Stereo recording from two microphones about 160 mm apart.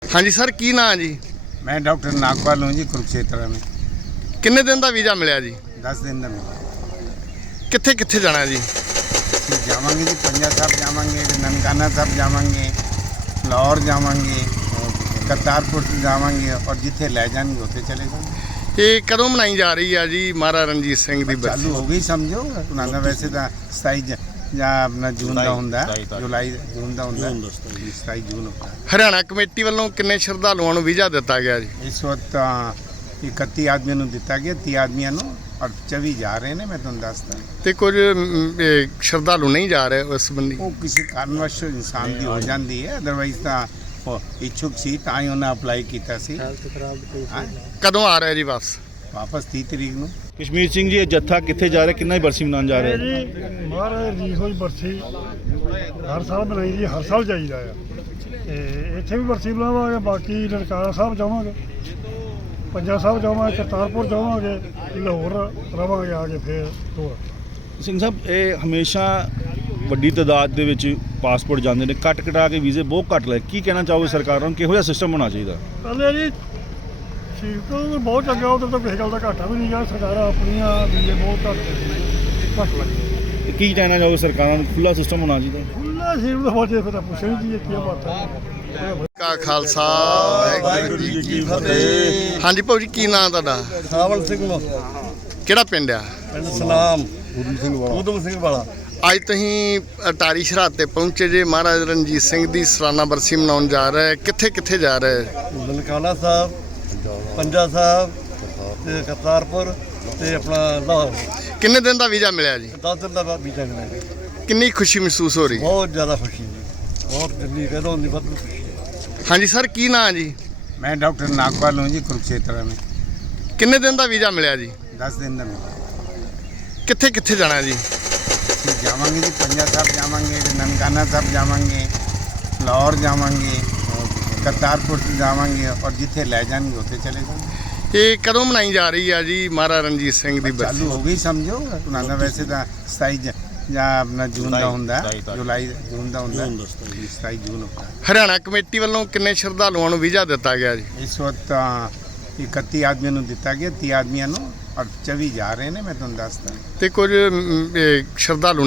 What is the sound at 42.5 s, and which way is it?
Speech, 25° right (ahead or behind).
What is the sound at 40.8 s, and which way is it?
Speech, 20° right (ahead or behind).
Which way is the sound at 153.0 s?
25° right (ahead or behind).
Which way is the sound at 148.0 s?
Centre (ahead or behind).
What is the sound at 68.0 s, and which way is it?
Speech, 45° right (ahead or behind).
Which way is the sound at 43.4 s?
5° right (ahead or behind).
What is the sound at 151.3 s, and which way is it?
Speech, 25° right (ahead or behind).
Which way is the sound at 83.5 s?
60° right (ahead or behind).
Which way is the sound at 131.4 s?
20° right (ahead or behind).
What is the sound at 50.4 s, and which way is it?
A man's voice, 55° right (ahead or behind).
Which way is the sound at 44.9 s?
25° right (ahead or behind).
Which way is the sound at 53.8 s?
Centre (ahead or behind).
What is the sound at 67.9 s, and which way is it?
A man's voice, 45° right (ahead or behind).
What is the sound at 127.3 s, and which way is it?
Speech, centre (ahead or behind).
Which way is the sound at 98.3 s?
5° left (ahead or behind).